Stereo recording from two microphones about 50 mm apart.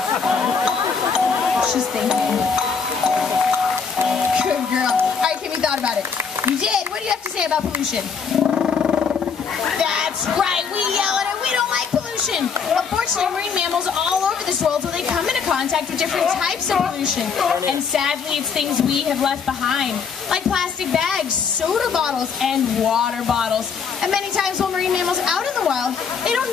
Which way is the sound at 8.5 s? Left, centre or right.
Centre.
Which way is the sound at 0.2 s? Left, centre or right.
Centre.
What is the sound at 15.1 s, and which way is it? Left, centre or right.
A woman's voice, centre.